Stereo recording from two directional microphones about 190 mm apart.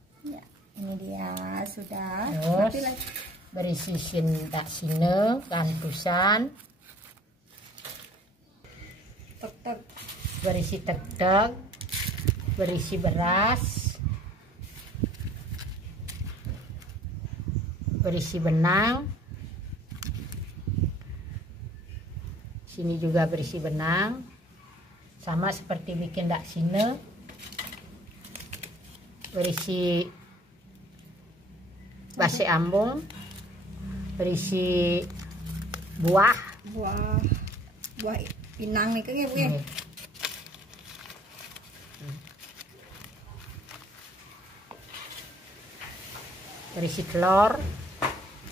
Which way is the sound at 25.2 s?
25° right (ahead or behind).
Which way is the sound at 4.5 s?
25° left (ahead or behind).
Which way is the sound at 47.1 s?
10° right (ahead or behind).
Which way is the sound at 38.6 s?
50° right (ahead or behind).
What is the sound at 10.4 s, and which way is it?
A woman's voice, 30° right (ahead or behind).